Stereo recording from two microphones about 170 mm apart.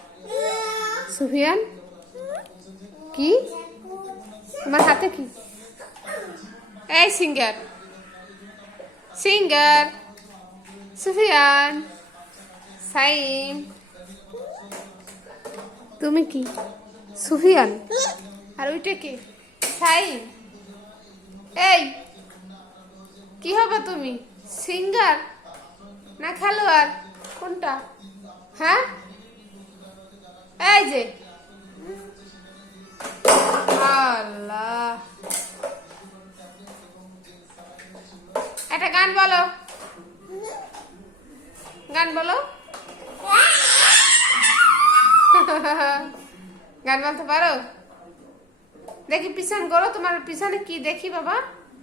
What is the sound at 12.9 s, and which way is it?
A woman's voice, 5° left (ahead or behind).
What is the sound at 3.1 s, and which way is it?
A child's voice, 20° right (ahead or behind).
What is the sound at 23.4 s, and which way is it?
A woman's voice, centre (ahead or behind).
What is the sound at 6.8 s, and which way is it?
Speech, centre (ahead or behind).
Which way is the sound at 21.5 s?
Centre (ahead or behind).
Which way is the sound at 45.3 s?
Centre (ahead or behind).